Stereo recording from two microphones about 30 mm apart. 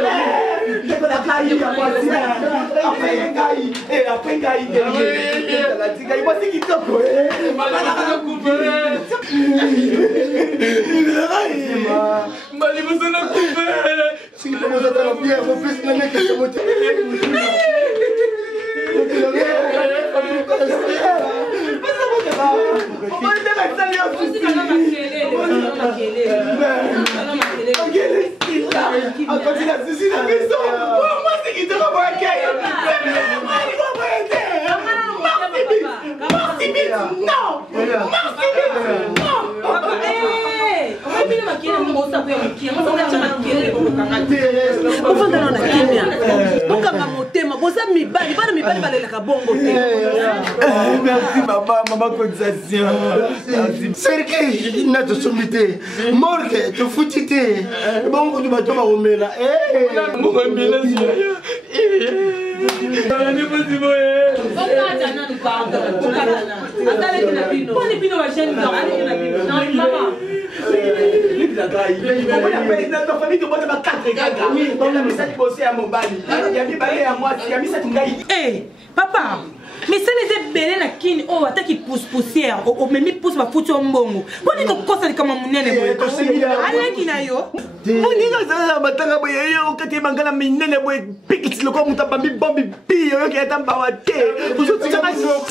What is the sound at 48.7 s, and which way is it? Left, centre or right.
A woman's voice, centre.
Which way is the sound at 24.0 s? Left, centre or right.
Centre.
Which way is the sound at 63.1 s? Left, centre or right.
Centre.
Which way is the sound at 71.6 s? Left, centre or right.
Centre.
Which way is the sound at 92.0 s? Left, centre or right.
Centre.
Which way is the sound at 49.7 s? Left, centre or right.
Right.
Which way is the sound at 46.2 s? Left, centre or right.
Centre.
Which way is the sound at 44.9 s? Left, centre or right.
Centre.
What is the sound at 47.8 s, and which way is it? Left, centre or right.
Chuckle, centre.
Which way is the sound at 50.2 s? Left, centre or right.
Centre.